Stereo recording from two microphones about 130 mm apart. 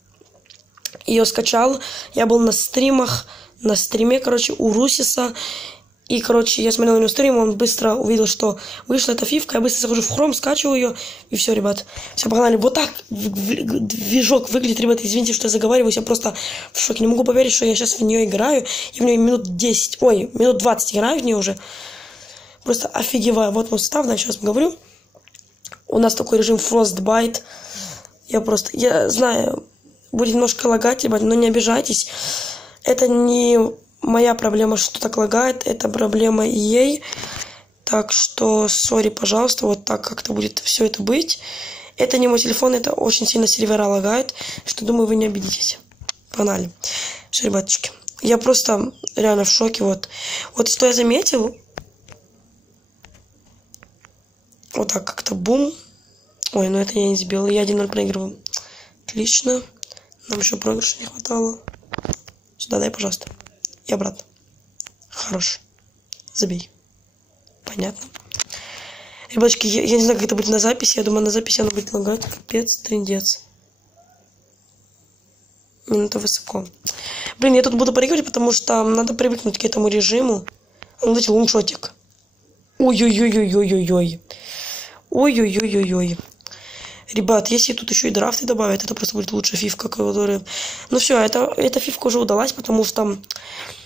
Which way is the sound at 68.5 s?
Centre (ahead or behind).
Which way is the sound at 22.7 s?
Centre (ahead or behind).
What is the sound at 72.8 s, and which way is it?
Speech, 10° left (ahead or behind).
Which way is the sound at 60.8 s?
25° left (ahead or behind).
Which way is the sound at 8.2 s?
Centre (ahead or behind).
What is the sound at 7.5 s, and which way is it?
Speech, 15° left (ahead or behind).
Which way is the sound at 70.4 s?
Centre (ahead or behind).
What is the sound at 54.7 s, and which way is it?
Speech, centre (ahead or behind).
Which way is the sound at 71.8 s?
25° left (ahead or behind).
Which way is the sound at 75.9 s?
Centre (ahead or behind).